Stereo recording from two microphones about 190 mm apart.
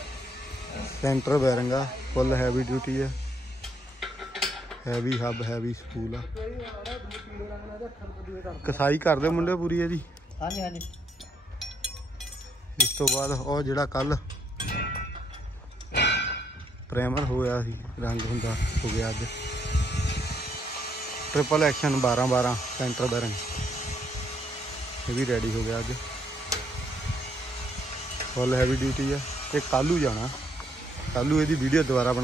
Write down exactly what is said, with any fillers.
Centre bearing आ, full heavy duty है, heavy hub heavy school आ। कसाई कर दे मुंडे पूरी है जी। हाँ जी हाँ जी। इस तो बाद और जिहड़ा कल प्राइमर होया सी रंग हुंदा हो गया अज। ट्रिपल एक्शन बारह बारह सेंटर बैरिंग ये भी रेडी हो गया अज। फुल हैवी ड्यूटी है। ये कालू जाना, कालू ये वीडियो दोबारा बना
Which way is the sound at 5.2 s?
15° left (ahead or behind).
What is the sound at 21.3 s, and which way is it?
Speech, centre (ahead or behind).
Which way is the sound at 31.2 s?
5° left (ahead or behind).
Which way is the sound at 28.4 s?
10° left (ahead or behind).